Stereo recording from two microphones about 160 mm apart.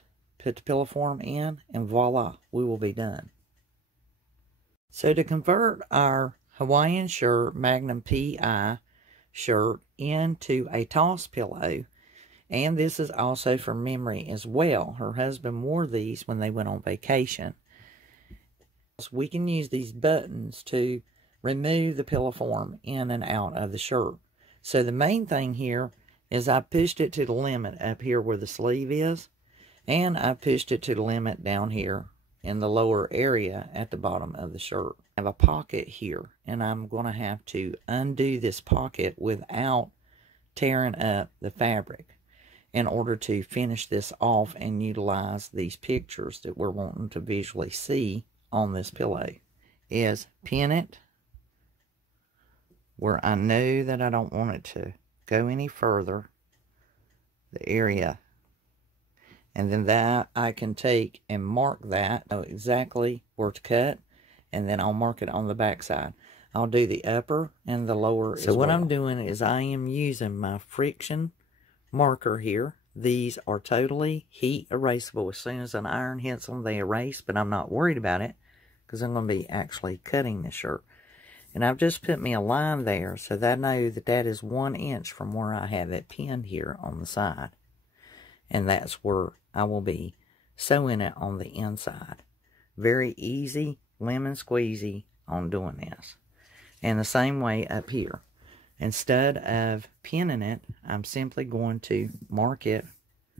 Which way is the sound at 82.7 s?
15° left (ahead or behind).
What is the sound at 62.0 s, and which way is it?
Speech, 40° right (ahead or behind).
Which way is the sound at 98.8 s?
50° right (ahead or behind).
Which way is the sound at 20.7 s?
35° right (ahead or behind).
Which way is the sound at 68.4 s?
40° left (ahead or behind).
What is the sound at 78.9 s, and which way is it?
Speech, 25° left (ahead or behind).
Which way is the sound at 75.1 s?
5° left (ahead or behind).